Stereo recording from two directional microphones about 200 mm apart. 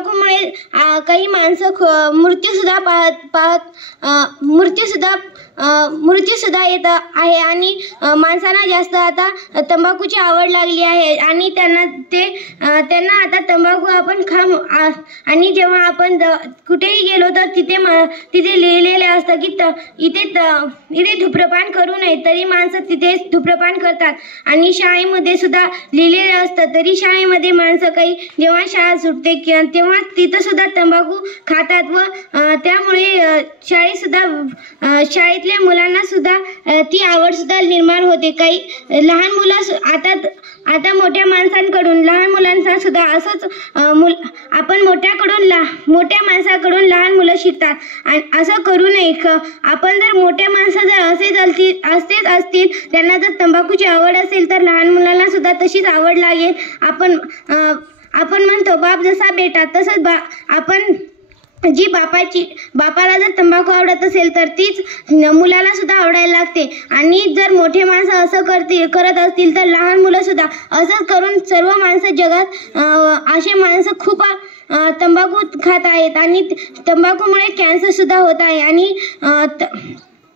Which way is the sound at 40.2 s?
35° right (ahead or behind).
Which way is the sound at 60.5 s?
30° right (ahead or behind).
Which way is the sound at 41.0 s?
35° right (ahead or behind).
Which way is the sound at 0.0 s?
30° right (ahead or behind).